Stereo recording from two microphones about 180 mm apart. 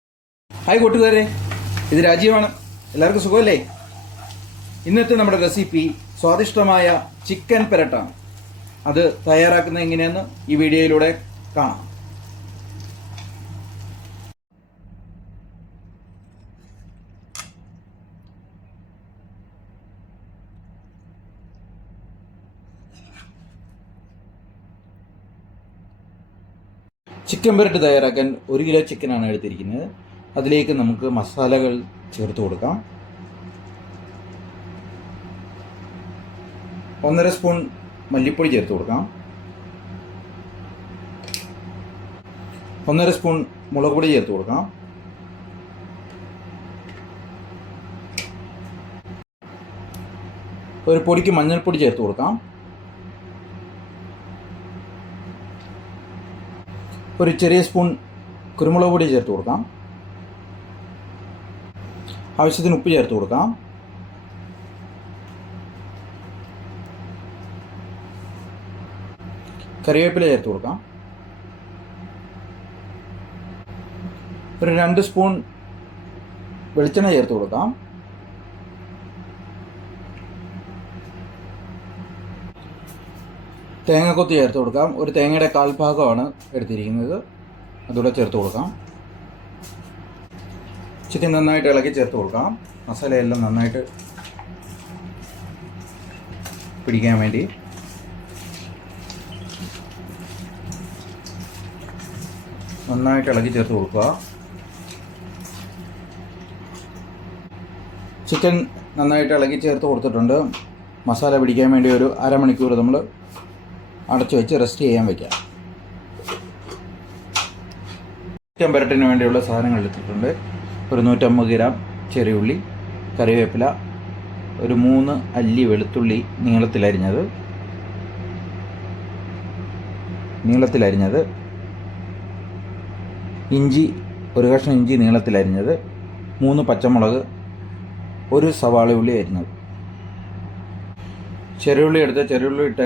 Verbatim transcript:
Hi കൂട്ടുകാരെ, ഇത് രാജീവാണ്. എല്ലാവർക്കും സുഖമല്ലേ? ഇന്നത്തെ നമ്മുടെ റെസിപ്പി സ്വാദിഷ്ടമായ ചിക്കൻ പെരട്ടാണ്. അത് തയ്യാറാക്കുന്നത് എങ്ങനെയെന്ന് ഈ വീഡിയോയിലൂടെ കാണാം. ചിക്കൻ പെരട്ട് തയ്യാറാക്കാൻ ഒരു കിലോ ചിക്കനാണ് എടുത്തിരിക്കുന്നത്. അതിലേക്ക് നമുക്ക് മസാലകൾ ചേർത്ത് കൊടുക്കാം. ഒന്നര സ്പൂൺ മല്ലിപ്പൊടി ചേർത്ത് കൊടുക്കാം. ഒന്നര സ്പൂൺ മുളക് പൊടി ചേർത്ത് കൊടുക്കാം. ഒരു പൊടിക്ക് മഞ്ഞൾപ്പൊടി ചേർത്ത് കൊടുക്കാം. ഒരു ചെറിയ സ്പൂൺ കുരുമുളക് പൊടി ചേർത്ത് കൊടുക്കാം. ആവശ്യത്തിന് ഉപ്പ് ചേർത്ത് കൊടുക്കാം. കറിവേപ്പില ചേർത്ത് കൊടുക്കാം. ഒരു രണ്ട് സ്പൂൺ വെളിച്ചെണ്ണ ചേർത്ത് കൊടുക്കാം. തേങ്ങാക്കൊത്ത് ചേർത്ത് കൊടുക്കാം. ഒരു തേങ്ങയുടെ കാൽഭാഗമാണ് എടുത്തിരിക്കുന്നത്, അതുകൂടെ ചേർത്ത് കൊടുക്കാം. ചിക്കൻ നന്നായിട്ട് ഇളക്കി ചേർത്ത് കൊടുക്കാം. മസാലയെല്ലാം നന്നായിട്ട് പിടിക്കാൻ വേണ്ടി. നന്നായിട്ട് ഇളക്കി ചേർത്ത് കൊടുക്കുക. ചിക്കൻ നന്നായിട്ട് ഇളക്കി ചേർത്ത് കൊടുത്തിട്ടുണ്ട്. മസാല പിടിക്കാൻ വേണ്ടി ഒരു അരമണിക്കൂർ നമ്മൾ അടച്ചു വെച്ച് റെസ്റ്റ് ചെയ്യാൻ വയ്ക്കാം. ചിക്കൻ പെരട്ടിന് വേണ്ടിയുള്ള സാധനങ്ങൾ എടുത്തിട്ടുണ്ട്. ഒരു നൂറ്റമ്പത് ഗ്രാം ചെറിയുള്ളി, കറിവേപ്പില, ഒരു മൂന്ന് അല്ലി വെളുത്തുള്ളി നീളത്തിലരിഞ്ഞത് നീളത്തിലരിഞ്ഞത് ഇഞ്ചി, ഒരു കഷ്ണം ഇഞ്ചി നീളത്തിലരിഞ്ഞത്, മൂന്ന് പച്ചമുളക്, ഒരു സവാള ഉള്ളി അരിഞ്ഞത്. ചെറിയുള്ളി എടുത്ത് ചെറിയുള്ളി ഇട്ട്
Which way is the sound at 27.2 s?
30° left (ahead or behind).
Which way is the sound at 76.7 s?
30° right (ahead or behind).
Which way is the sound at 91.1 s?
45° left (ahead or behind).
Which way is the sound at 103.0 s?
65° left (ahead or behind).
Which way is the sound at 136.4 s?
25° left (ahead or behind).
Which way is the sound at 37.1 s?
55° left (ahead or behind).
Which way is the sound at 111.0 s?
30° left (ahead or behind).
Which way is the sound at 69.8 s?
40° right (ahead or behind).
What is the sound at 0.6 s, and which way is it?
Speech, 50° left (ahead or behind).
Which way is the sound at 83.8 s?
35° right (ahead or behind).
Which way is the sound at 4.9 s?
60° left (ahead or behind).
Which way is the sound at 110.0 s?
45° left (ahead or behind).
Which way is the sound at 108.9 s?
60° left (ahead or behind).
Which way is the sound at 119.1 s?
10° left (ahead or behind).